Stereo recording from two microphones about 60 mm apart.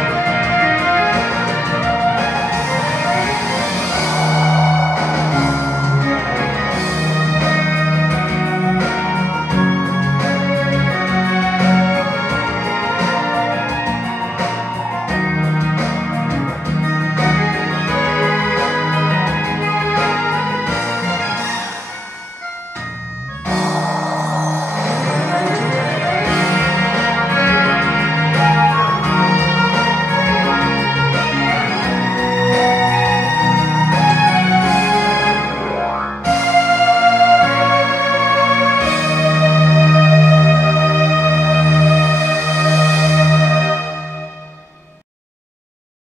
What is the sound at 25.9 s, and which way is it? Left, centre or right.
Organ, left.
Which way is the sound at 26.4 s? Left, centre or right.
Centre.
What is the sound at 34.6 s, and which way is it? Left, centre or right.
Music, centre.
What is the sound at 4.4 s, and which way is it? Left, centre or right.
Music, centre.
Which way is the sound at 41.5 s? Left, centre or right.
Centre.